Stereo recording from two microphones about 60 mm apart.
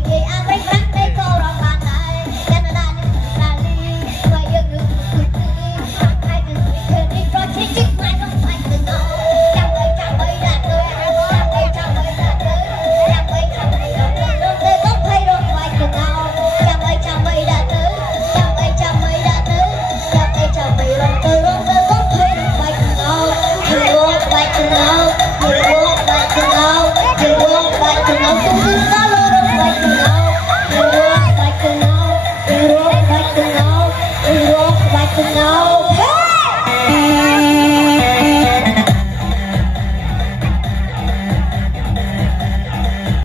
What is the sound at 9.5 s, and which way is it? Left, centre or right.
Music, centre.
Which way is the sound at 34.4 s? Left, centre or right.
Centre.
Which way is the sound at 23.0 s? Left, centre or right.
Centre.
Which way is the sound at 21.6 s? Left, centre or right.
Centre.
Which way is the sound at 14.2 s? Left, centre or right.
Centre.